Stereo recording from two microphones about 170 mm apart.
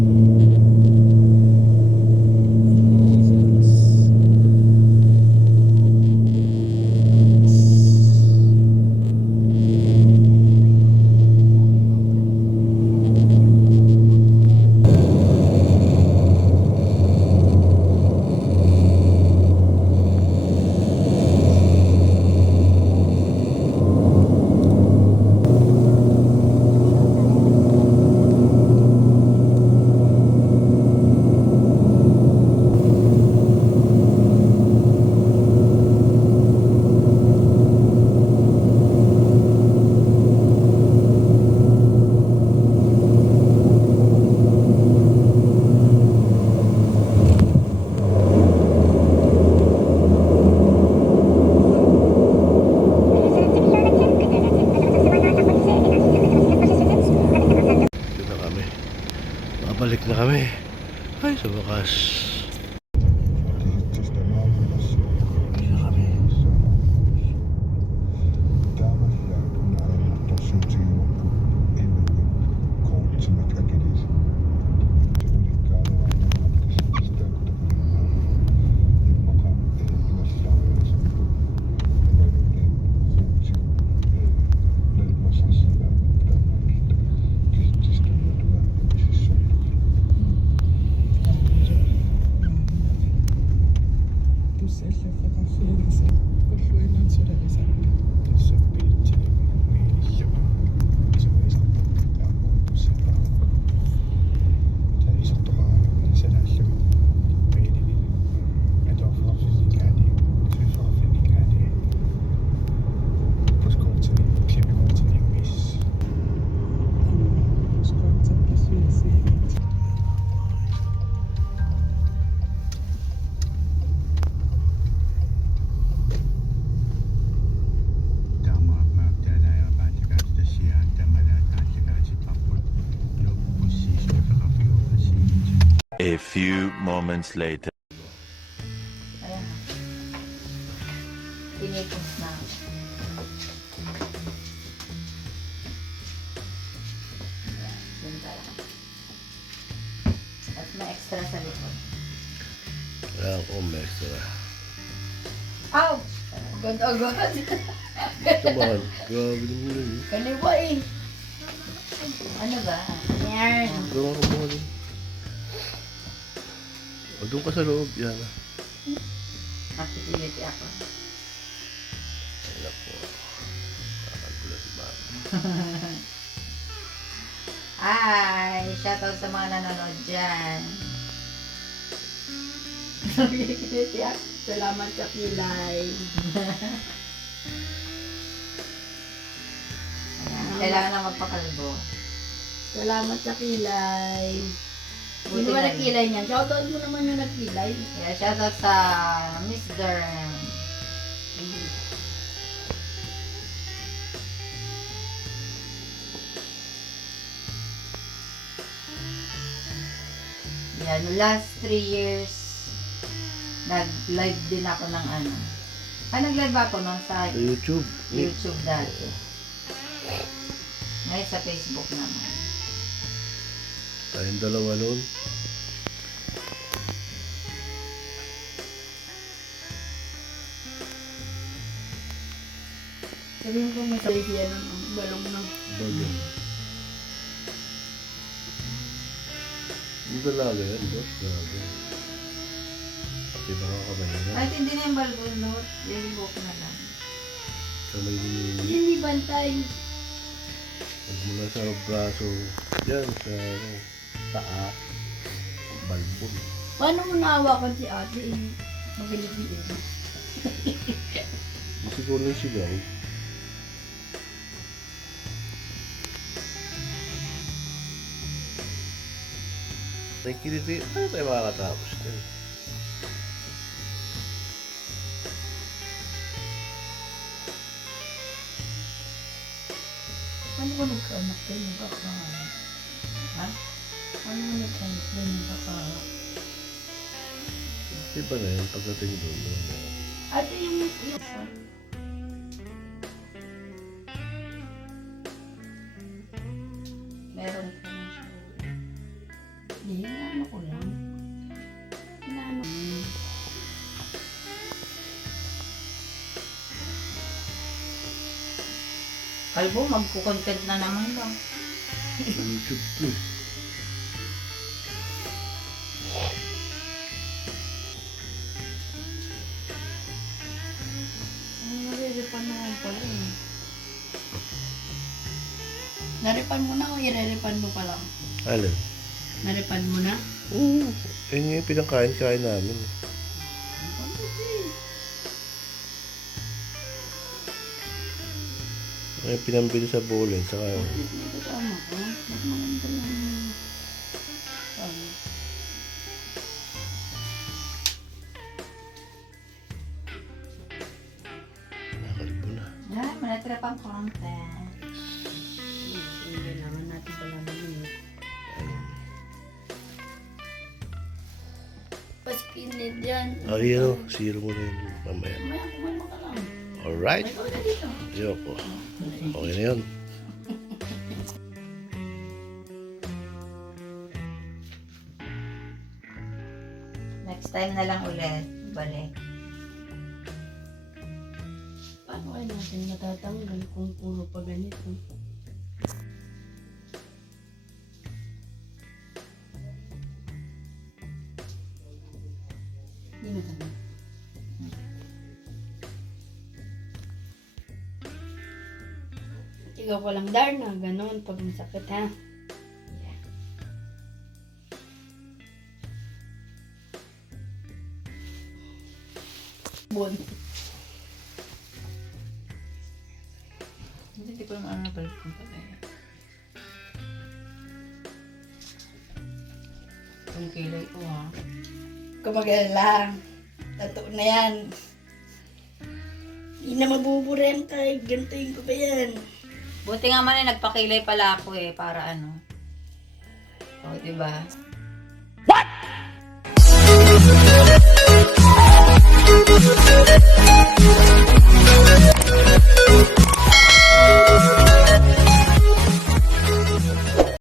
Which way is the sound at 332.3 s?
Centre (ahead or behind).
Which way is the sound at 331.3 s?
10° left (ahead or behind).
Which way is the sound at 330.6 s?
5° right (ahead or behind).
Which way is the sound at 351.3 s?
Centre (ahead or behind).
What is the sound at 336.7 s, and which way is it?
Music, 5° left (ahead or behind).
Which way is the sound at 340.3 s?
10° left (ahead or behind).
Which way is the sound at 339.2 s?
Centre (ahead or behind).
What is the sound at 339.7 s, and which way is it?
Hum, 15° left (ahead or behind).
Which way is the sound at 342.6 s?
10° right (ahead or behind).